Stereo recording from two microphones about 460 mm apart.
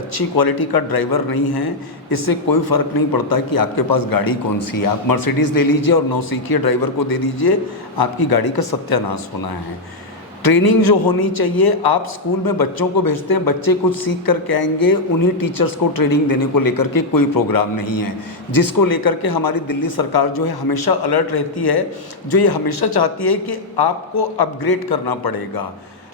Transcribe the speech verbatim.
अच्छी क्वालिटी का ड्राइवर नहीं है, इससे कोई फ़र्क नहीं पड़ता कि आपके पास गाड़ी कौन सी है। आप मर्सिडीज़ ले लीजिए और नौसिखिए ड्राइवर को दे दीजिए, आपकी गाड़ी का सत्यानाश होना है। ट्रेनिंग जो होनी चाहिए, आप स्कूल में बच्चों को भेजते हैं, बच्चे कुछ सीख करके आएंगे, उन्हीं टीचर्स को ट्रेनिंग देने को लेकर के कोई प्रोग्राम नहीं है, जिसको लेकर के हमारी दिल्ली सरकार जो है हमेशा अलर्ट रहती है, जो ये हमेशा चाहती है कि आपको अपग्रेड करना पड़ेगा।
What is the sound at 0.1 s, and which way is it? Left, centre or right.
A man's voice, left.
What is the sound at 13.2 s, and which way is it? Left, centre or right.
Speech, left.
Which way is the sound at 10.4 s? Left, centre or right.
Left.